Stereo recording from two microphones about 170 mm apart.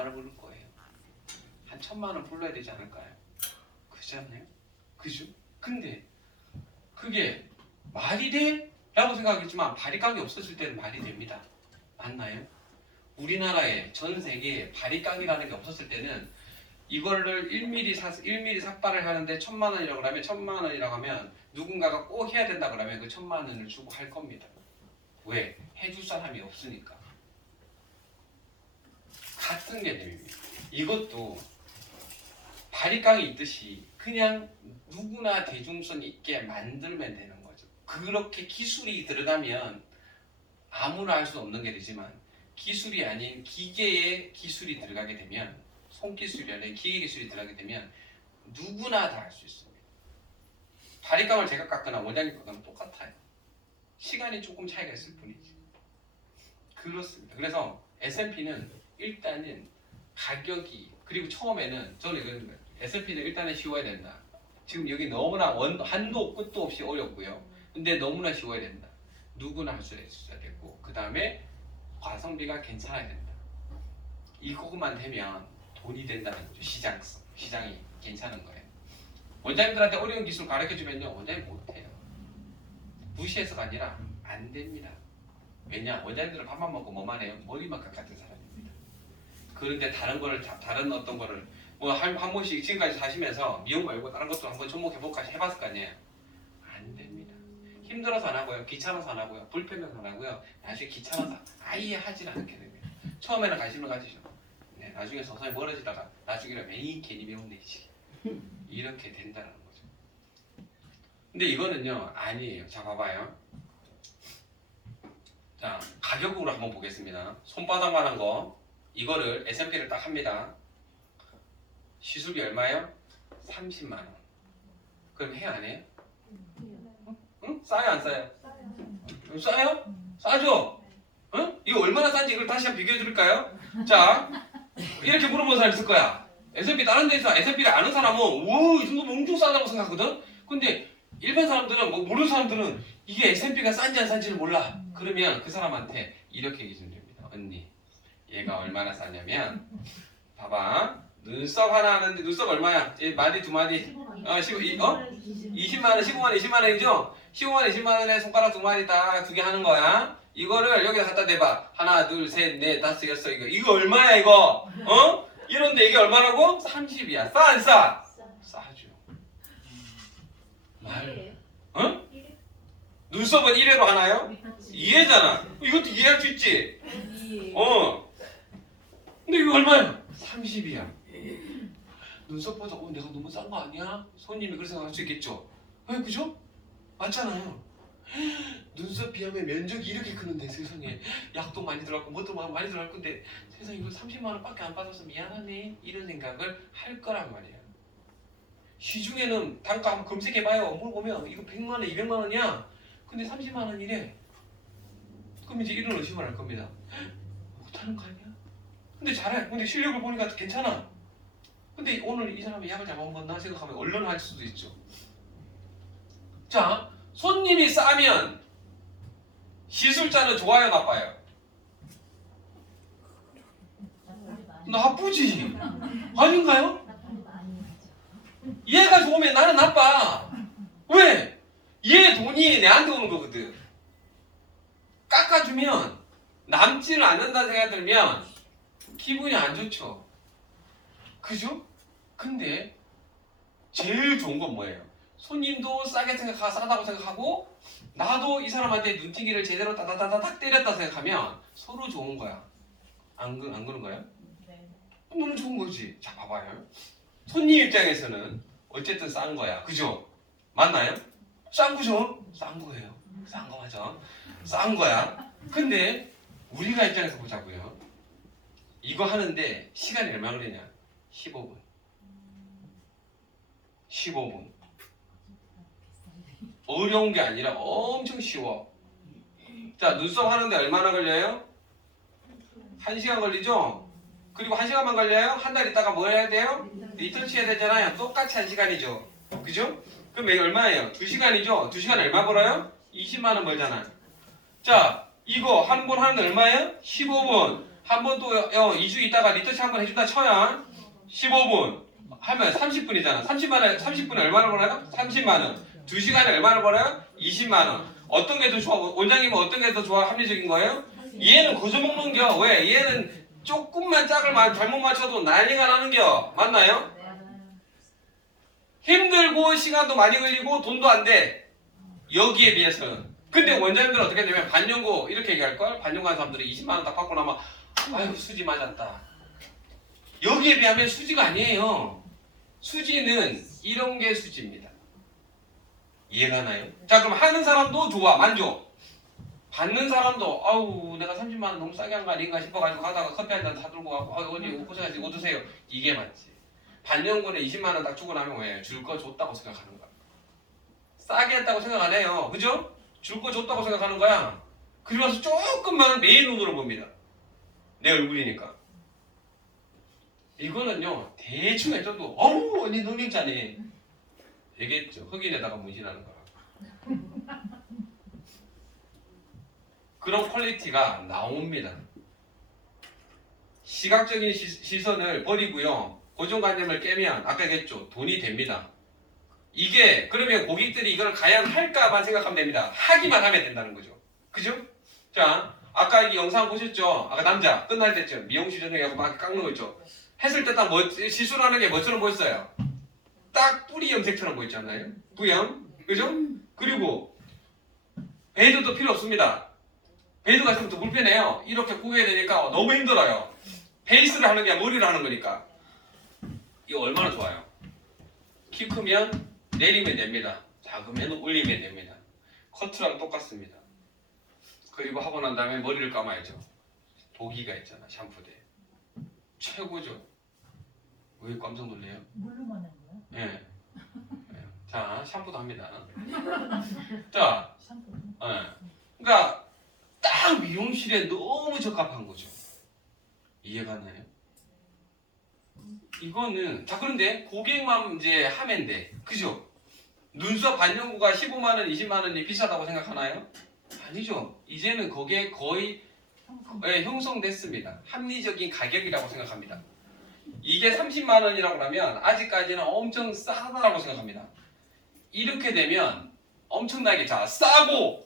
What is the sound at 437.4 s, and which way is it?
A man's voice, 30° right (ahead or behind).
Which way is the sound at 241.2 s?
30° right (ahead or behind).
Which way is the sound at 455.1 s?
30° right (ahead or behind).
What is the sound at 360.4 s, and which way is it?
A man's voice, 30° right (ahead or behind).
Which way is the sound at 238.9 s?
30° right (ahead or behind).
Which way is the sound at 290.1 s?
30° right (ahead or behind).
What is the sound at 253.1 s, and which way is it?
A man's voice, 30° right (ahead or behind).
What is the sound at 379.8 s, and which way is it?
A man's voice, 30° right (ahead or behind).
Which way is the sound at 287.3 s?
30° right (ahead or behind).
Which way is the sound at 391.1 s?
30° right (ahead or behind).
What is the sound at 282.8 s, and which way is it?
A man's voice, 30° right (ahead or behind).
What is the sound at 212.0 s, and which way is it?
Speech, 30° right (ahead or behind).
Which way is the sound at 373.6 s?
30° right (ahead or behind).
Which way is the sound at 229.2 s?
30° right (ahead or behind).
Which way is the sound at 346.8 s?
30° right (ahead or behind).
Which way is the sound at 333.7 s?
30° right (ahead or behind).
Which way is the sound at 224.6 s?
30° right (ahead or behind).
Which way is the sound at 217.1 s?
30° right (ahead or behind).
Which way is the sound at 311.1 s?
35° right (ahead or behind).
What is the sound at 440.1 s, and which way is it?
A man's voice, 30° right (ahead or behind).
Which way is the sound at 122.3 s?
30° right (ahead or behind).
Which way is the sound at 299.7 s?
30° right (ahead or behind).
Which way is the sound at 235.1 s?
30° right (ahead or behind).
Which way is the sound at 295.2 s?
30° right (ahead or behind).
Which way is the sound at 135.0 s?
30° right (ahead or behind).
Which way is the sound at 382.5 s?
30° right (ahead or behind).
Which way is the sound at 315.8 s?
35° right (ahead or behind).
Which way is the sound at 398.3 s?
30° right (ahead or behind).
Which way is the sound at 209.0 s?
30° right (ahead or behind).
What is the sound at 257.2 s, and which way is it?
A man's voice, 30° right (ahead or behind).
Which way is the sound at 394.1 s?
30° right (ahead or behind).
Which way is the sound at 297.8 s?
30° right (ahead or behind).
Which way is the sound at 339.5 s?
30° right (ahead or behind).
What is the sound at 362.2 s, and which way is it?
A man's voice, 30° right (ahead or behind).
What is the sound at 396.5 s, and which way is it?
Speech, 30° right (ahead or behind).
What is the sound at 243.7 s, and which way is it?
A man's voice, 30° right (ahead or behind).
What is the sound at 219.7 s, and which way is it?
Speech, 30° right (ahead or behind).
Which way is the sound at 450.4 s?
30° right (ahead or behind).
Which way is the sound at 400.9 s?
30° right (ahead or behind).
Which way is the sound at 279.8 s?
35° right (ahead or behind).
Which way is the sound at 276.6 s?
30° right (ahead or behind).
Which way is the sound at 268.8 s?
30° right (ahead or behind).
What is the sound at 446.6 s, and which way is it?
A man's voice, 30° right (ahead or behind).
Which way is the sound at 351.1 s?
30° right (ahead or behind).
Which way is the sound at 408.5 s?
30° right (ahead or behind).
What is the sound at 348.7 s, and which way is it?
A man's voice, 30° right (ahead or behind).